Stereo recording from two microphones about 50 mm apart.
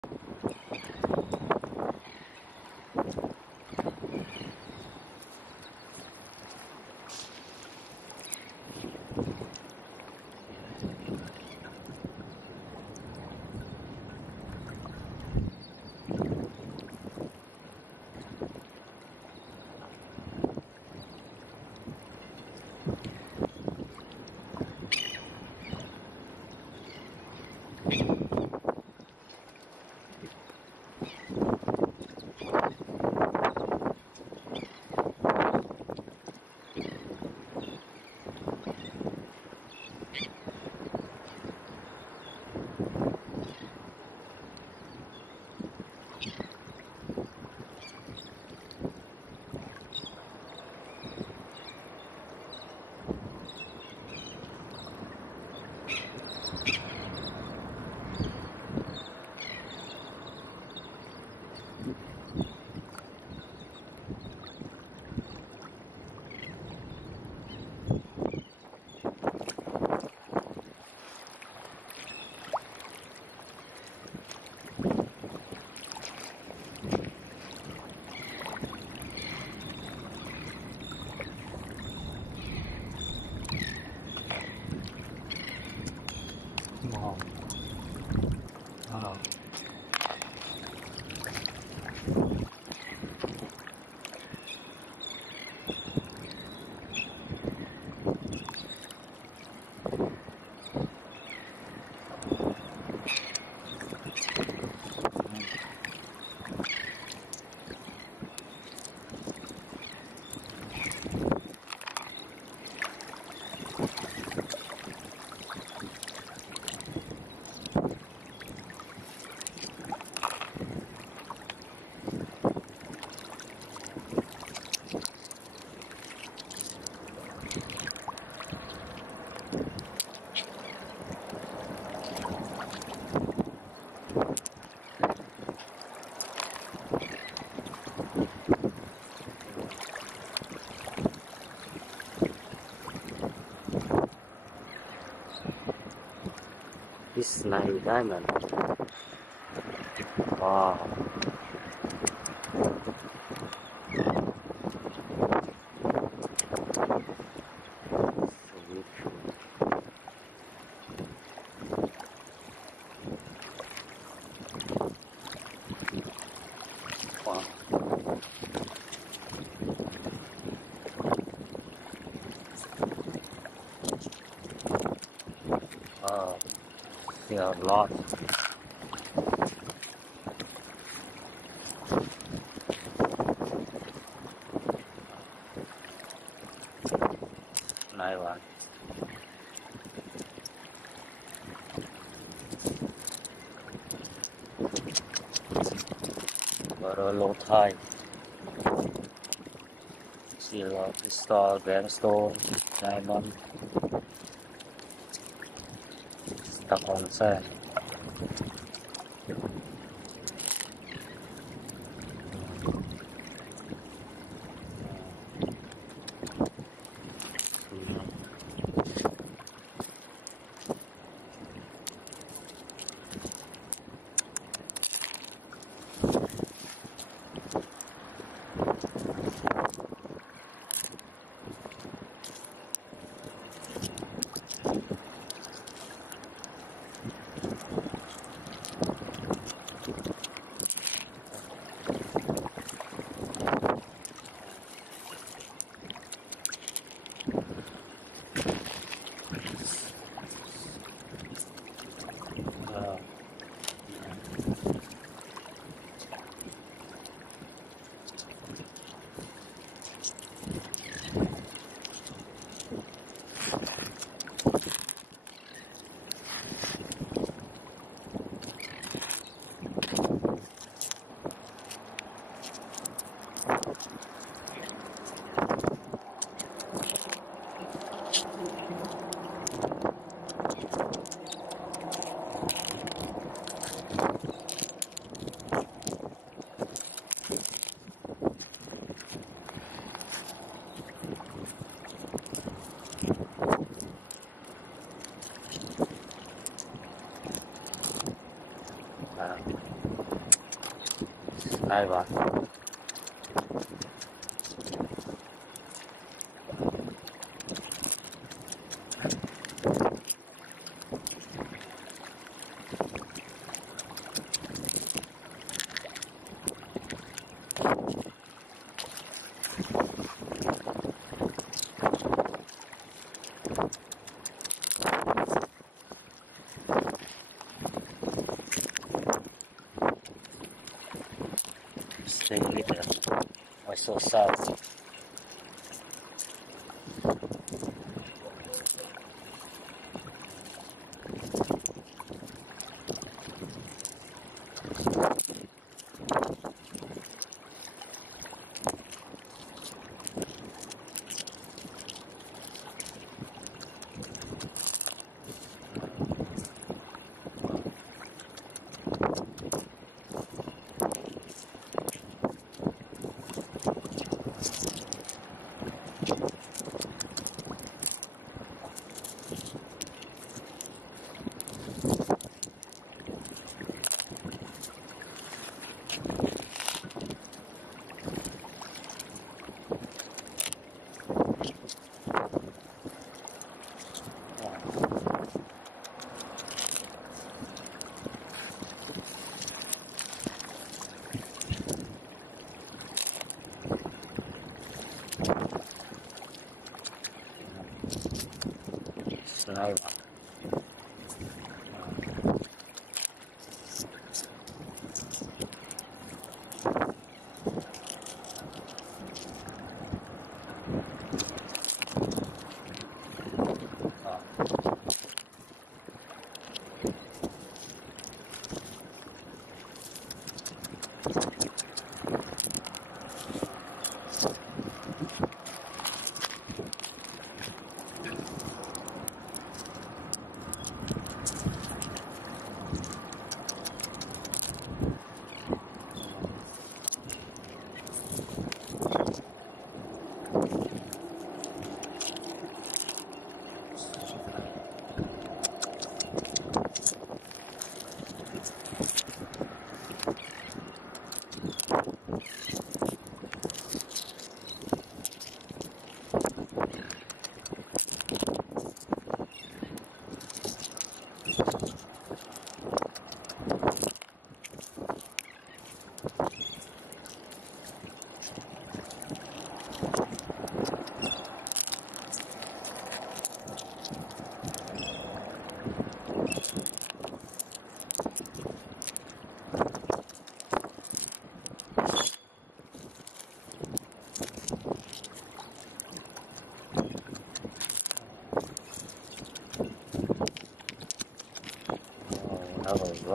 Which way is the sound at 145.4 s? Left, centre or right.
Right.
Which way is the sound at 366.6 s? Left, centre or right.
Right.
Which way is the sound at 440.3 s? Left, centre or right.
Right.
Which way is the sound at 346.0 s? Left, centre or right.
Right.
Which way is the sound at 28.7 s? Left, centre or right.
Right.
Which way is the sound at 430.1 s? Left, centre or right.
Right.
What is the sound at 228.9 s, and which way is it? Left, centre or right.
Boat, right.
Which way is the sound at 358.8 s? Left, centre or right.
Right.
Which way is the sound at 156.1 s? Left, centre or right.
Right.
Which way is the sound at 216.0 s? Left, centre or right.
Right.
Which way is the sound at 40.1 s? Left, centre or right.
Left.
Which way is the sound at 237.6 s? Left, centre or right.
Right.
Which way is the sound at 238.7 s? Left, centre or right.
Right.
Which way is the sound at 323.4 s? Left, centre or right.
Left.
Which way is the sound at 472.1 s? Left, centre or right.
Right.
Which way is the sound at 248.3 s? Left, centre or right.
Left.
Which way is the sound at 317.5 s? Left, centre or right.
Right.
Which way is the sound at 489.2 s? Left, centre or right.
Right.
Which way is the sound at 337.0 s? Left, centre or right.
Right.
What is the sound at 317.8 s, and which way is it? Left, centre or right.
Boat, right.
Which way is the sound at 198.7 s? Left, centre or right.
Right.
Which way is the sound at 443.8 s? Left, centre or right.
Right.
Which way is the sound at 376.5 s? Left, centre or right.
Centre.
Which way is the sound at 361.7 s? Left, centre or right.
Right.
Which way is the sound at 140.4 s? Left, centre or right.
Right.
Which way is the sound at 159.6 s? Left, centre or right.
Left.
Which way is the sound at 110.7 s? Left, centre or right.
Left.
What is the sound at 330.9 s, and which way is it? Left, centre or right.
Boat, centre.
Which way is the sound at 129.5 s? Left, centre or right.
Right.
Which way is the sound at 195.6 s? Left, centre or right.
Right.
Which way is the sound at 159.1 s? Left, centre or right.
Left.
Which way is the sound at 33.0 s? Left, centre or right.
Right.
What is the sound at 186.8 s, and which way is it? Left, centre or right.
Boat, right.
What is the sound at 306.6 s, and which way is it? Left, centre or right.
Boat, right.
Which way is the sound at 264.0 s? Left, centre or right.
Right.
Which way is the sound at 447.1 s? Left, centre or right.
Left.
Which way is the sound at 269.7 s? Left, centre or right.
Right.